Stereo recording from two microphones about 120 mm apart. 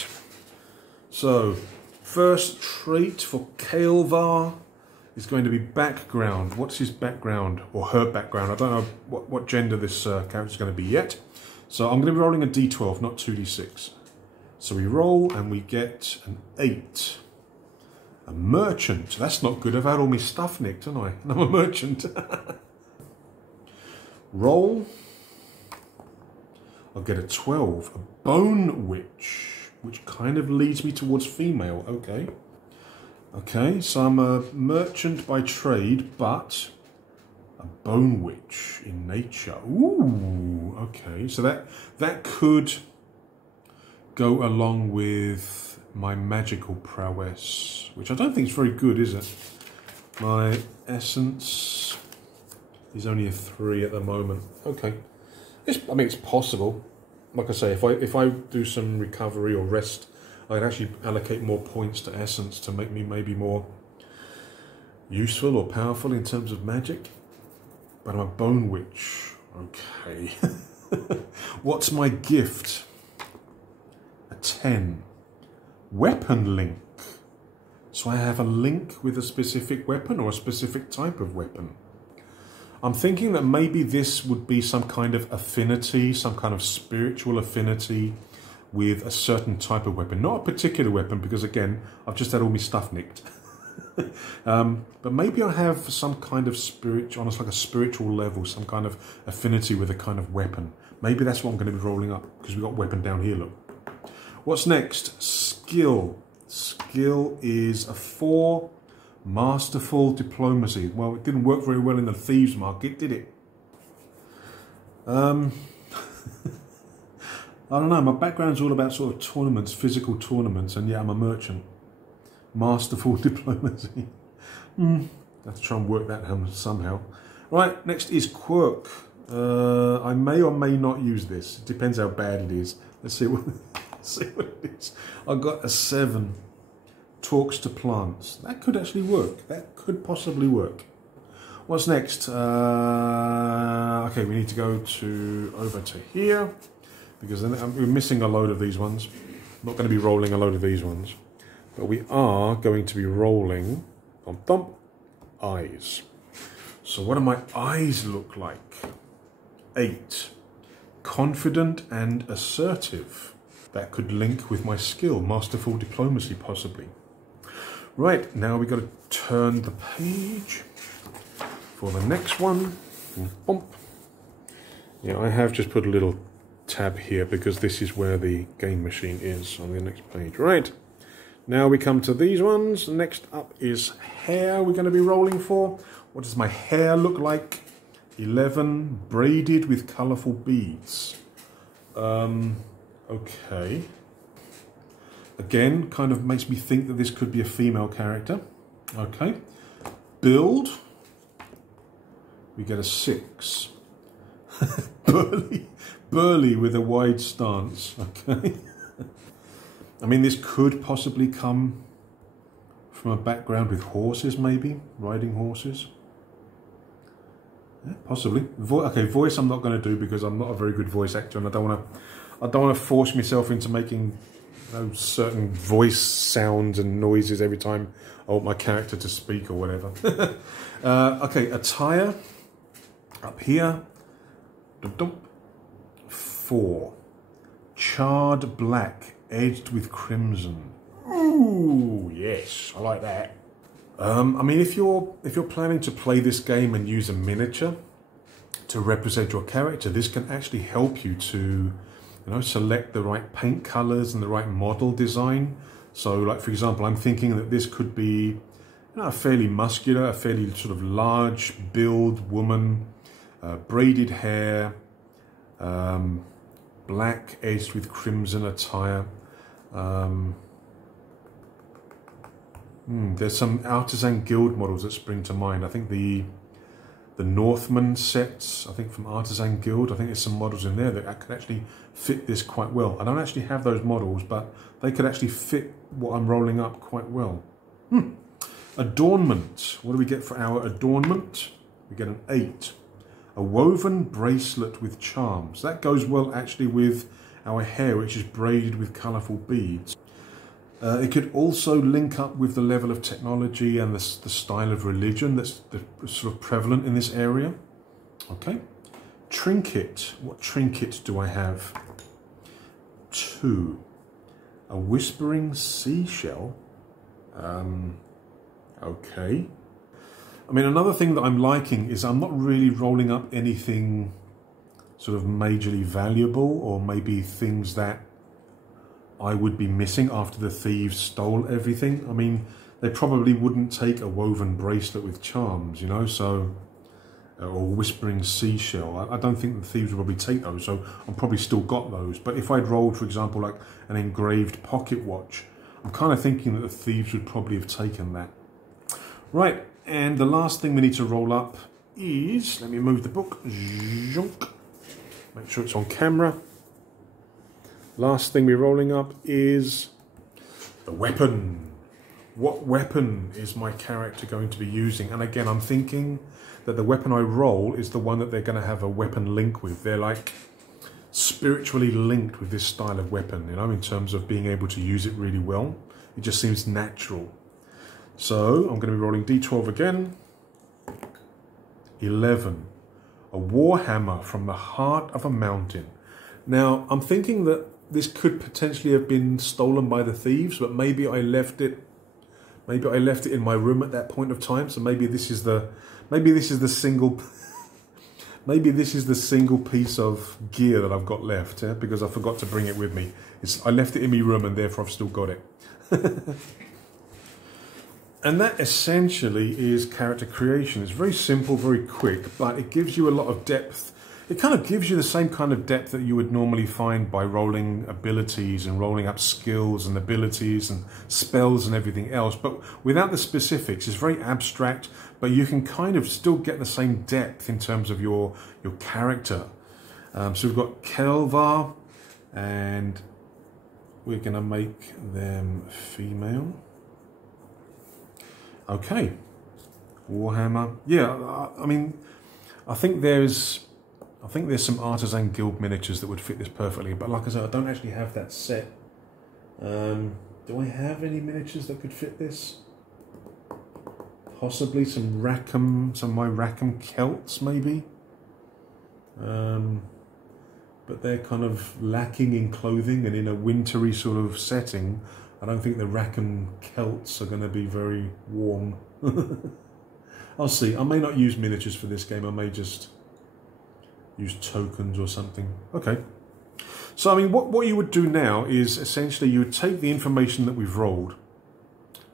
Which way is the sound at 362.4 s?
20° right (ahead or behind).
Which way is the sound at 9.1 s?
15° right (ahead or behind).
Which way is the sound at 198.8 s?
45° right (ahead or behind).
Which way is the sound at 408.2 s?
50° right (ahead or behind).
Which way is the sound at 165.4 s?
30° right (ahead or behind).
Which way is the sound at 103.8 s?
30° right (ahead or behind).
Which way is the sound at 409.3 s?
35° right (ahead or behind).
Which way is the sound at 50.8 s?
45° right (ahead or behind).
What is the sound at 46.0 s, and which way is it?
Speech, 45° right (ahead or behind).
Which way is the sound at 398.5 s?
50° right (ahead or behind).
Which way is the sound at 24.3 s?
55° right (ahead or behind).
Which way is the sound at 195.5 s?
55° right (ahead or behind).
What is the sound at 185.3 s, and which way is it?
Speech, 15° right (ahead or behind).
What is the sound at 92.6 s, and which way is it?
Speech, 50° right (ahead or behind).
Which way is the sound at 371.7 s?
30° right (ahead or behind).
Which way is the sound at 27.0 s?
40° right (ahead or behind).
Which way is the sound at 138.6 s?
50° right (ahead or behind).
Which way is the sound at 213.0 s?
45° right (ahead or behind).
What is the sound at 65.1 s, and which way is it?
Speech, 40° right (ahead or behind).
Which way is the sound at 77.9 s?
40° right (ahead or behind).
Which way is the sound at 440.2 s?
15° right (ahead or behind).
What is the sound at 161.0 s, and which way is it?
Speech, 5° right (ahead or behind).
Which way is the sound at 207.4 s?
50° right (ahead or behind).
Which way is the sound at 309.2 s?
25° right (ahead or behind).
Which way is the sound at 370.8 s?
45° right (ahead or behind).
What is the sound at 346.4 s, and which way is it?
Speech, 45° right (ahead or behind).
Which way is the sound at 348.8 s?
25° right (ahead or behind).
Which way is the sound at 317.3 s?
20° right (ahead or behind).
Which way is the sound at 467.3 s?
55° right (ahead or behind).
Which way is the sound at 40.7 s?
40° right (ahead or behind).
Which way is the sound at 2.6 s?
50° right (ahead or behind).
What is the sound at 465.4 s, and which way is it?
Speech, 55° right (ahead or behind).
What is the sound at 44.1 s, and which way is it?
Speech, 45° right (ahead or behind).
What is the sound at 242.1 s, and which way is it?
A man's voice, 35° right (ahead or behind).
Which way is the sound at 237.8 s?
25° right (ahead or behind).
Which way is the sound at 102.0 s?
50° right (ahead or behind).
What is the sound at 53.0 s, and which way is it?
Speech, 55° right (ahead or behind).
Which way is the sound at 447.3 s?
50° right (ahead or behind).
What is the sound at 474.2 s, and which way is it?
Speech, 60° right (ahead or behind).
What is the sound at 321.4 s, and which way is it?
Speech, 35° right (ahead or behind).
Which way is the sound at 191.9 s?
55° right (ahead or behind).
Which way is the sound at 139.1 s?
65° right (ahead or behind).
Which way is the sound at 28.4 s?
45° right (ahead or behind).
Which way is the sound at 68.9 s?
30° right (ahead or behind).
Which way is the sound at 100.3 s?
30° right (ahead or behind).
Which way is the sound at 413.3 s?
25° right (ahead or behind).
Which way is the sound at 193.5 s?
45° right (ahead or behind).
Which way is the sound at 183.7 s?
30° right (ahead or behind).